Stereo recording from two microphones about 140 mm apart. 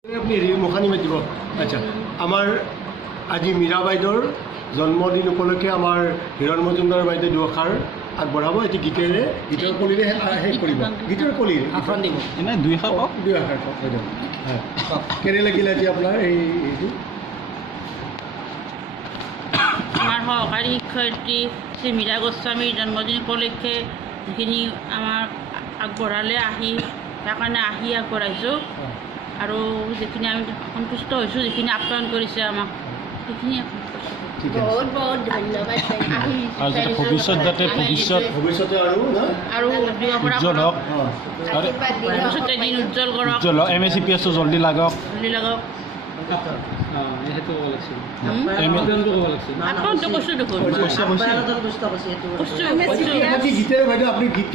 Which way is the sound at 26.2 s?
5° right (ahead or behind).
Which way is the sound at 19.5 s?
15° left (ahead or behind).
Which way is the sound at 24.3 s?
45° right (ahead or behind).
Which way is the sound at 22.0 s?
Centre (ahead or behind).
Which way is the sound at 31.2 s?
Centre (ahead or behind).